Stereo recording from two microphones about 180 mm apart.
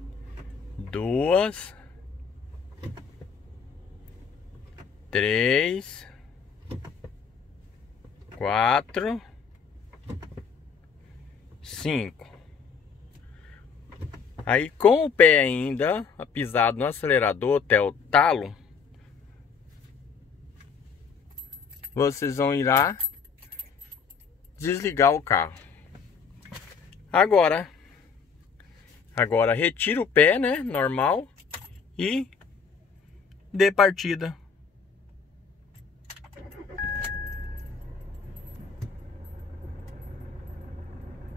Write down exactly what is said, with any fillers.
duas, três, quatro, cinco. Aí com o pé ainda pisado no acelerador até o talo, vocês vão ir lá desligar o carro. Agora, agora retira o pé, né, normal, e dê partida.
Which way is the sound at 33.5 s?
Centre (ahead or behind).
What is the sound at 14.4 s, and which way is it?
Speech, 5° left (ahead or behind).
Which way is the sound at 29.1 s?
10° left (ahead or behind).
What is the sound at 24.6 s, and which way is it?
Speech, 15° left (ahead or behind).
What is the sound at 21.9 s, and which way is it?
Speech, 15° left (ahead or behind).